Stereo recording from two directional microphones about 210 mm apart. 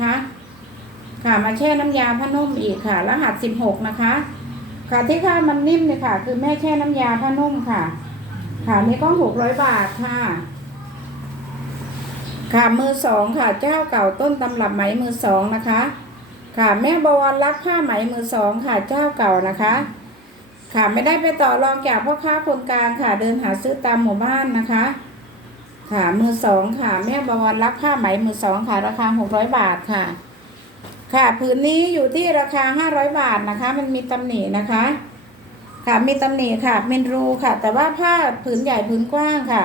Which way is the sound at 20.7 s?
20° right (ahead or behind).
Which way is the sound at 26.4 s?
30° right (ahead or behind).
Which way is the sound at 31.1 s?
20° right (ahead or behind).